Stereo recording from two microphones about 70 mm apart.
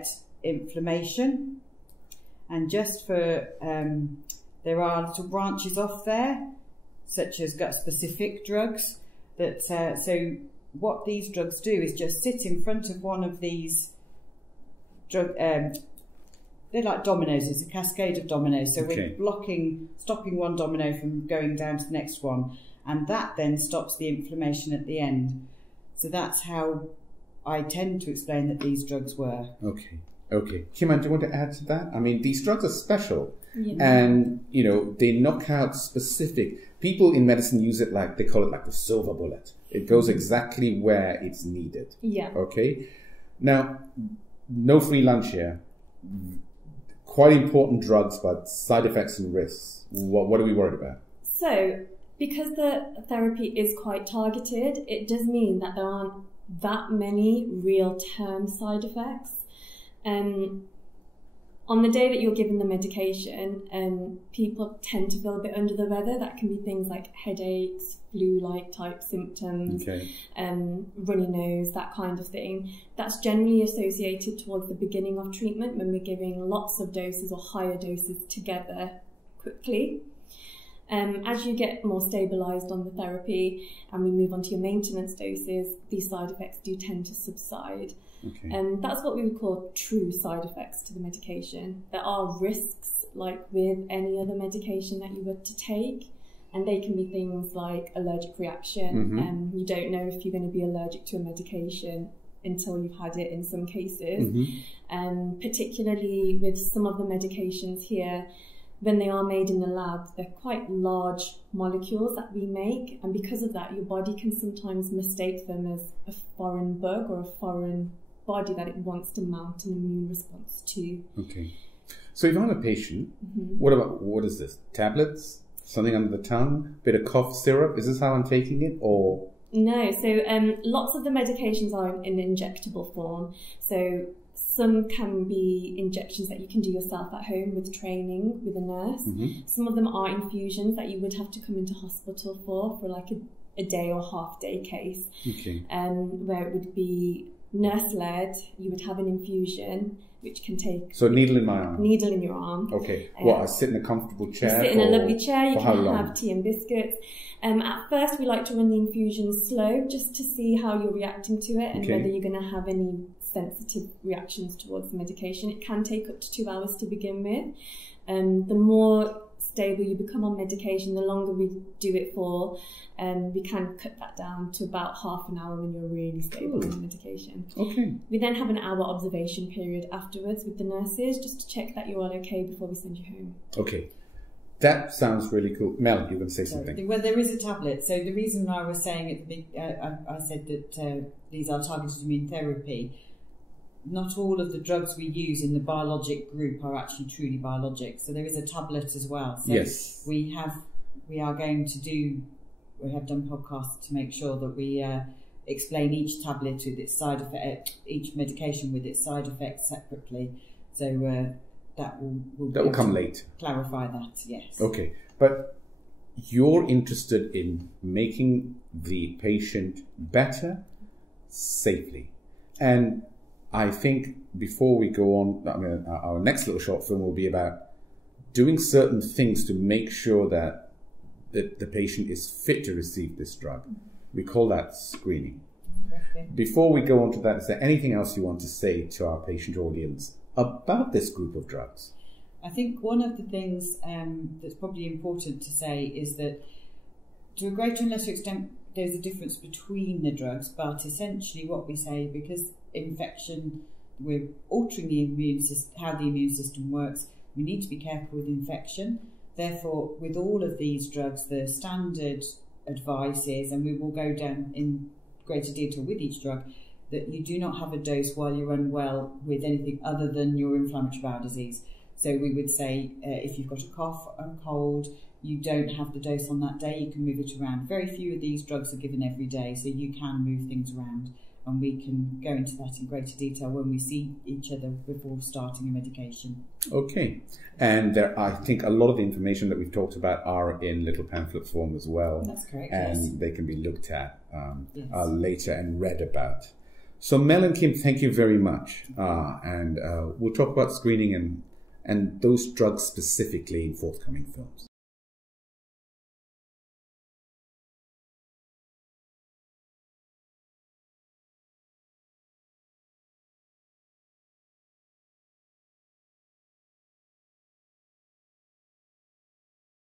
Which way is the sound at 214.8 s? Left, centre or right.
Right.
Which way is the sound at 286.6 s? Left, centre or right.
Right.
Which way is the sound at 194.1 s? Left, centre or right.
Left.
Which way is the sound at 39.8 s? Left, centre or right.
Right.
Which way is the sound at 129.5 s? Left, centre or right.
Centre.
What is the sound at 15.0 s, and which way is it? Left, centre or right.
Speech, left.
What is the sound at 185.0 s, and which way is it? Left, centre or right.
Speech, right.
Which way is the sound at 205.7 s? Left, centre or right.
Left.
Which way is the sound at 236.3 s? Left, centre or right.
Right.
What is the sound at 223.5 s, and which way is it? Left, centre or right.
Speech, right.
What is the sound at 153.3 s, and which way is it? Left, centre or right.
Speech, right.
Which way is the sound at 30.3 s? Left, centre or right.
Right.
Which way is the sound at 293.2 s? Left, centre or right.
Right.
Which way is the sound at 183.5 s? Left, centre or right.
Right.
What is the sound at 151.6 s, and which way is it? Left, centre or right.
A woman's voice, right.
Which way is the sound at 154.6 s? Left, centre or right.
Centre.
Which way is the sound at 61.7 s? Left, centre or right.
Centre.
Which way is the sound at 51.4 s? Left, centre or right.
Centre.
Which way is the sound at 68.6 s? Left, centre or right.
Centre.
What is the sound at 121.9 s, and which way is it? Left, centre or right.
Speech, right.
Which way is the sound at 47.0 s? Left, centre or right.
Right.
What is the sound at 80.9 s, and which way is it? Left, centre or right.
A woman's voice, centre.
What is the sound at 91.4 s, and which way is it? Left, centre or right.
A woman's voice, centre.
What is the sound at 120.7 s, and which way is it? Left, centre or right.
A woman's voice, right.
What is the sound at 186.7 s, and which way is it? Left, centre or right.
Speech, left.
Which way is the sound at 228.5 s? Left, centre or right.
Right.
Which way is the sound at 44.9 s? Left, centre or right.
Right.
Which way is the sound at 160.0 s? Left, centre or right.
Centre.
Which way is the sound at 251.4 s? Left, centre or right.
Left.